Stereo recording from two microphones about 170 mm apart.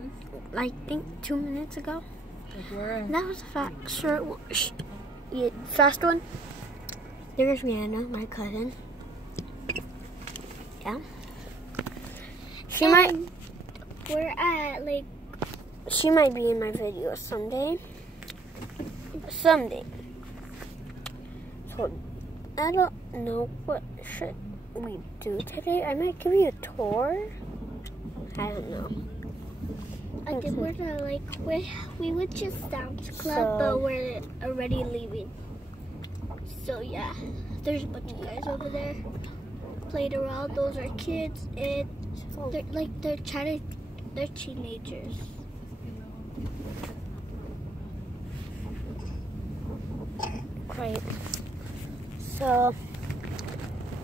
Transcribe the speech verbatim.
like, I think two minutes ago. That was a fast, short, sh yeah, fast one. There's Rihanna, my cousin. Yeah. She and might. We're at like. She might be in my video someday. Someday. So I don't know what should we do today. I might give you a tour. I don't know. I think we're gonna like we we went to Sam's Club, so, but we're already leaving. So yeah, there's a bunch of guys over there playing around. Those are kids, and they're like they're trying to, they're teenagers. Right. So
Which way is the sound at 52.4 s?
10° right (ahead or behind).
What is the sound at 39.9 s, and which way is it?
Speech, centre (ahead or behind).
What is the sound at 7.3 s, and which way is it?
A woman's voice, 15° left (ahead or behind).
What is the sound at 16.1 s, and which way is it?
A woman's voice, 20° left (ahead or behind).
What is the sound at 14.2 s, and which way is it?
A woman's voice, 10° left (ahead or behind).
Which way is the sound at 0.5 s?
5° left (ahead or behind).